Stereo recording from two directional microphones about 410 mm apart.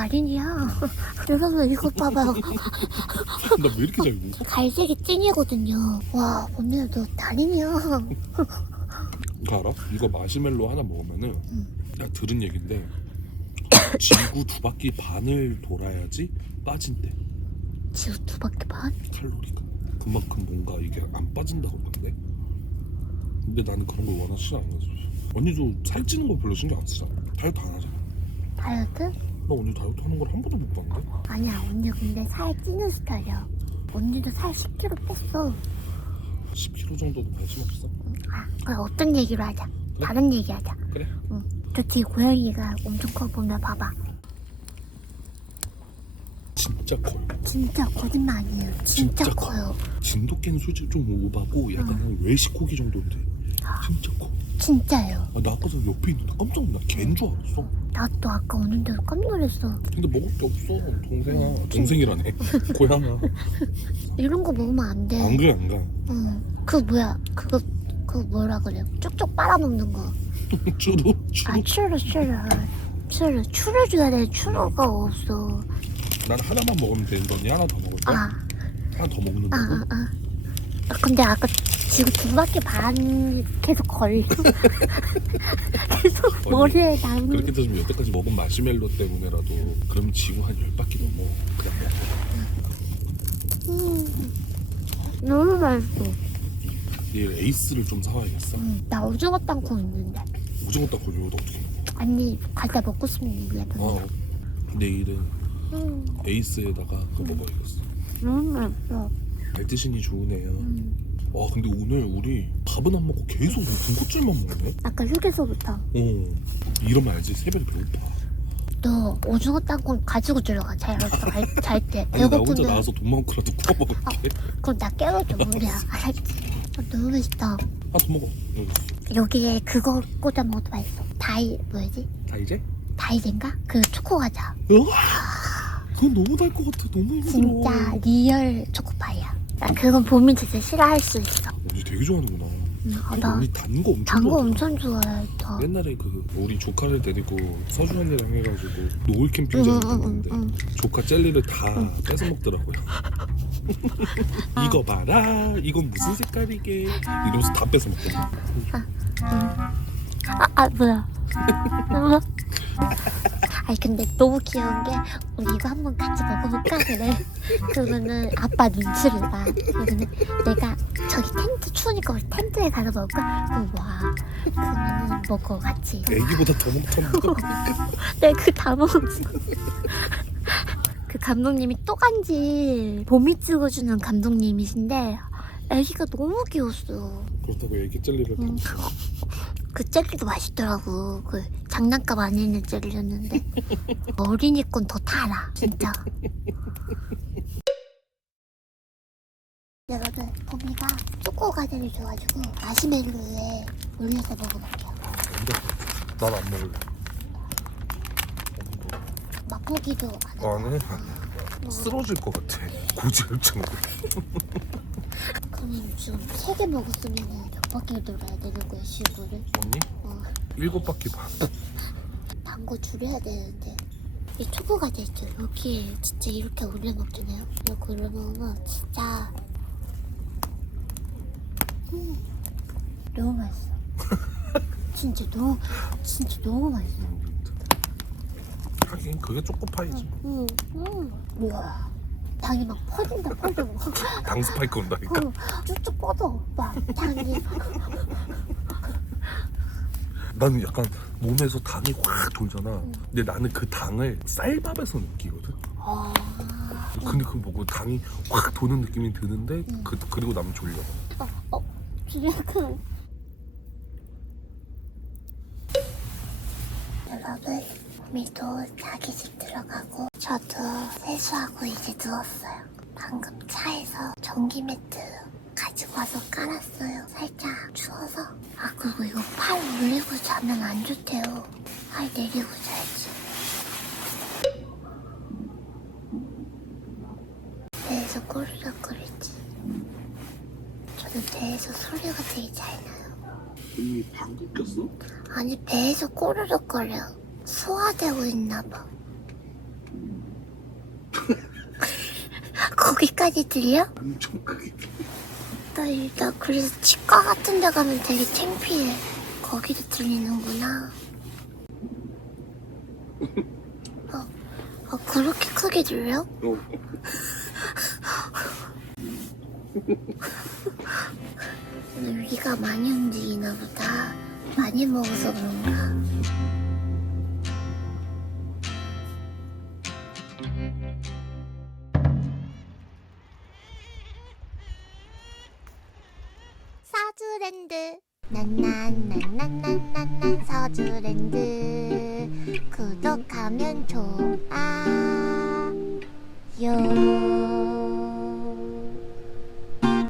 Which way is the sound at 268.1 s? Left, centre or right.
Centre.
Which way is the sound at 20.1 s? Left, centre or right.
Centre.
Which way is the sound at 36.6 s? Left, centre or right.
Centre.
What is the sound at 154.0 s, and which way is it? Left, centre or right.
Speech, centre.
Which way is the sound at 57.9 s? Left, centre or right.
Centre.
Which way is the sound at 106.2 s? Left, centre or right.
Centre.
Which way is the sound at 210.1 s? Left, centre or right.
Centre.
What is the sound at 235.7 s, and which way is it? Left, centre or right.
Speech, centre.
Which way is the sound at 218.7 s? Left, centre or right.
Centre.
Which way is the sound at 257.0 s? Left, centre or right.
Centre.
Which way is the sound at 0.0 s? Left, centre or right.
Centre.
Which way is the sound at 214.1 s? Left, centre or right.
Centre.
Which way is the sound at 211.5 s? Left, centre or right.
Centre.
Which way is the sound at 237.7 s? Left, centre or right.
Centre.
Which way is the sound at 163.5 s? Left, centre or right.
Centre.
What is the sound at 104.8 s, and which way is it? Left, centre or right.
Speech, centre.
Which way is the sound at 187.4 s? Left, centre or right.
Centre.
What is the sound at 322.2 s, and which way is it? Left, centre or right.
Speech, centre.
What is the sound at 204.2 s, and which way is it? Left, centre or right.
Crumpling, centre.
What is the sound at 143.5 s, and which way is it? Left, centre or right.
Speech, centre.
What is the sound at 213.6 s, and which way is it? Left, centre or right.
Speech, centre.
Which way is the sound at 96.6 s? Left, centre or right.
Centre.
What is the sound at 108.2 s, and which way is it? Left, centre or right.
Speech, centre.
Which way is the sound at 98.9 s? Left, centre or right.
Centre.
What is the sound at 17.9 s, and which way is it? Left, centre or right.
Speech, centre.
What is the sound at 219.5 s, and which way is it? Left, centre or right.
Speech, centre.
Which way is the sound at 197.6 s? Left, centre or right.
Centre.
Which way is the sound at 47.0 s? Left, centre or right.
Centre.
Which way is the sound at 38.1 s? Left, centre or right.
Centre.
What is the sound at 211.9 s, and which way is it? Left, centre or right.
Speech, centre.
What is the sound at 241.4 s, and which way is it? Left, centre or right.
Speech, centre.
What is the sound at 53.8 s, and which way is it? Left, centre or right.
Speech, centre.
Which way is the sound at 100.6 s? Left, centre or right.
Centre.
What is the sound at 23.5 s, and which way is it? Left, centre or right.
Speech, centre.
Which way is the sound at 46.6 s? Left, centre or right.
Centre.